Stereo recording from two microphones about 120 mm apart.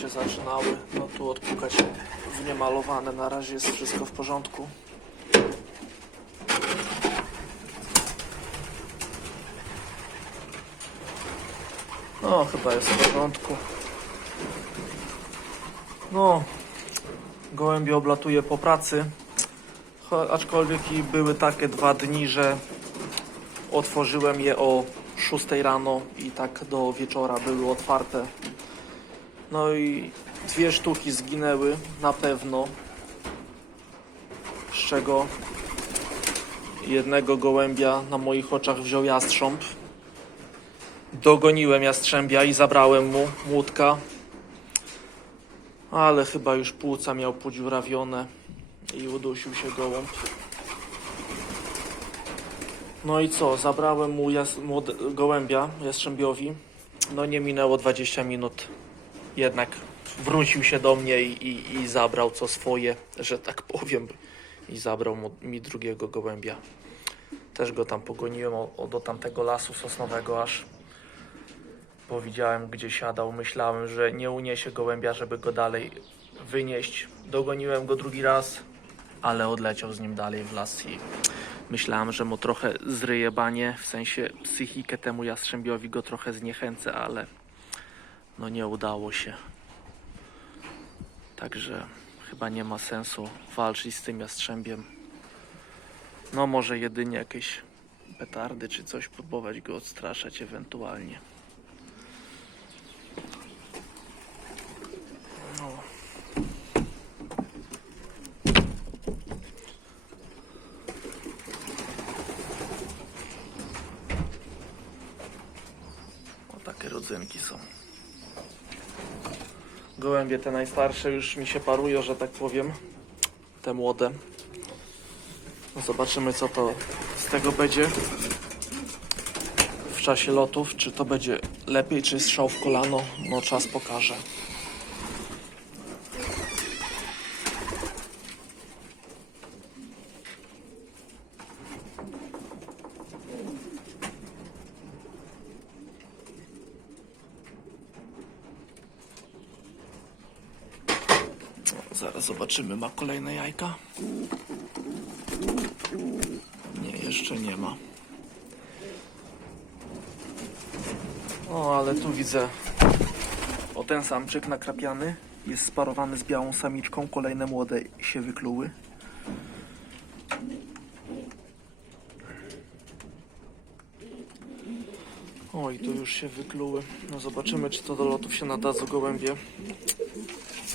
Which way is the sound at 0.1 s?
45° left (ahead or behind).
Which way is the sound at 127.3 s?
35° left (ahead or behind).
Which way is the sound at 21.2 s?
20° left (ahead or behind).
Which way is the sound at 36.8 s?
20° left (ahead or behind).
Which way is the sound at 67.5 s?
25° left (ahead or behind).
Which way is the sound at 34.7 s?
20° left (ahead or behind).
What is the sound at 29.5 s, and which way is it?
Speech, 25° left (ahead or behind).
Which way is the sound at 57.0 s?
20° left (ahead or behind).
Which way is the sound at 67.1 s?
35° left (ahead or behind).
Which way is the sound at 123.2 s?
20° left (ahead or behind).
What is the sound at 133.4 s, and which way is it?
Speech, 25° left (ahead or behind).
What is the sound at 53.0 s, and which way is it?
A man's voice, 45° left (ahead or behind).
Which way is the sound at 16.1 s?
20° left (ahead or behind).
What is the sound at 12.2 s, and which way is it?
Speech, 25° left (ahead or behind).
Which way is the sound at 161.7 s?
30° left (ahead or behind).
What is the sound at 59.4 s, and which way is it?
A man's voice, 20° left (ahead or behind).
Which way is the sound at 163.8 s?
15° left (ahead or behind).